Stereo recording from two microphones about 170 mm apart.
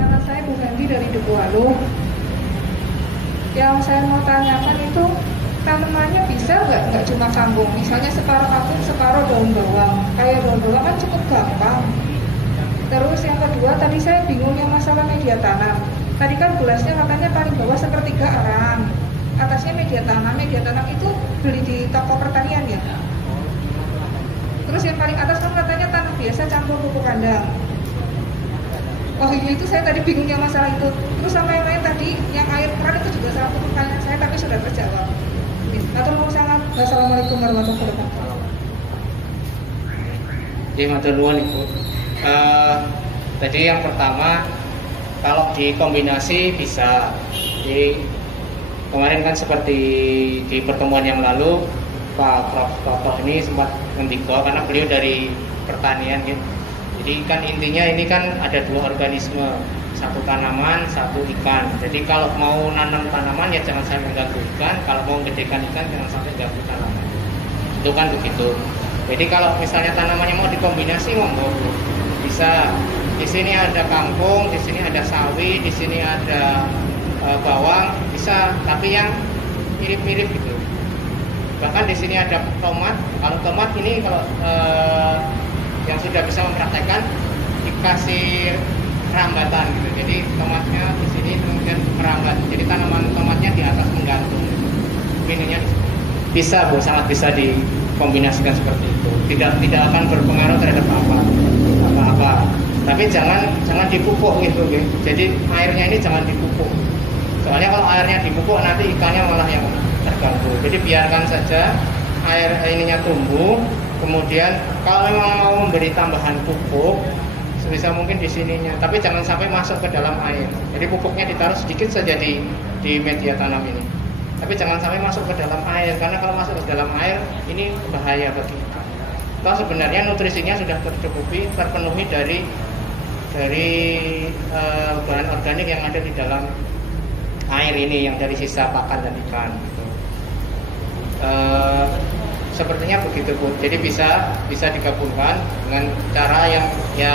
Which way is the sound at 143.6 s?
55° right (ahead or behind).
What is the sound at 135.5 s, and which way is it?
A man's voice, 50° right (ahead or behind).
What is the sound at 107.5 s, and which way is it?
A man's voice, 50° right (ahead or behind).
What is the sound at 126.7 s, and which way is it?
A man's voice, 50° right (ahead or behind).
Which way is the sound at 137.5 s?
55° right (ahead or behind).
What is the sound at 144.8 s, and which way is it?
A man's voice, 55° right (ahead or behind).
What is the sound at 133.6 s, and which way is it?
Mantra, 15° right (ahead or behind).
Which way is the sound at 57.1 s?
55° right (ahead or behind).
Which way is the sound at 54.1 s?
55° right (ahead or behind).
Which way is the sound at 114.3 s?
50° right (ahead or behind).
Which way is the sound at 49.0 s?
55° right (ahead or behind).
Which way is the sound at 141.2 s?
55° right (ahead or behind).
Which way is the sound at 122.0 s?
50° right (ahead or behind).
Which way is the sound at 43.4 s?
70° right (ahead or behind).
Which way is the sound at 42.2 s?
75° right (ahead or behind).